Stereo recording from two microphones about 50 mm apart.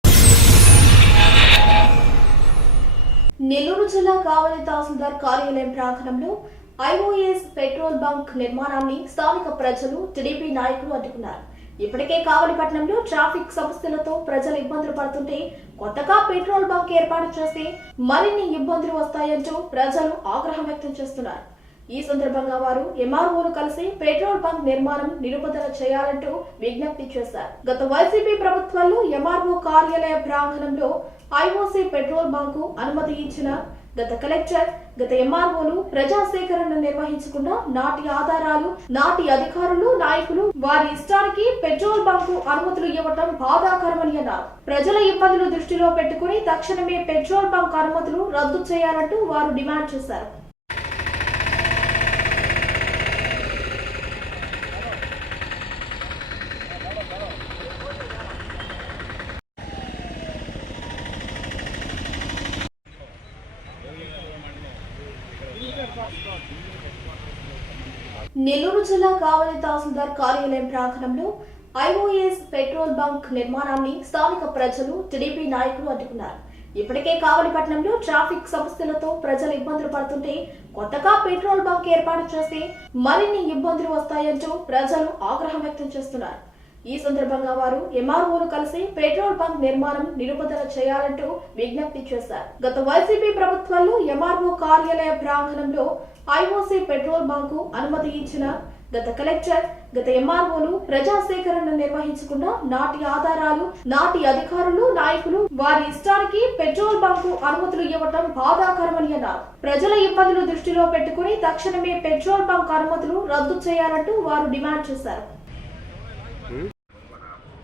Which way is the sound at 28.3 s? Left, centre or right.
Centre.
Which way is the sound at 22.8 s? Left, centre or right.
Centre.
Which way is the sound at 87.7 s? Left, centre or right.
Centre.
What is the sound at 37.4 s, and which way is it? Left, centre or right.
A woman's voice, right.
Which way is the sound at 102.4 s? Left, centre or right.
Centre.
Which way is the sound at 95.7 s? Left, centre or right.
Centre.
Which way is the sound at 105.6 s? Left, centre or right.
Centre.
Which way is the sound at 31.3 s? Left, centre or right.
Centre.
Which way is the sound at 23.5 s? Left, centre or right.
Centre.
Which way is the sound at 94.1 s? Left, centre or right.
Centre.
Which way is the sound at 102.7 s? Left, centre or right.
Centre.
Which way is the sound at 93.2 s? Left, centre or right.
Centre.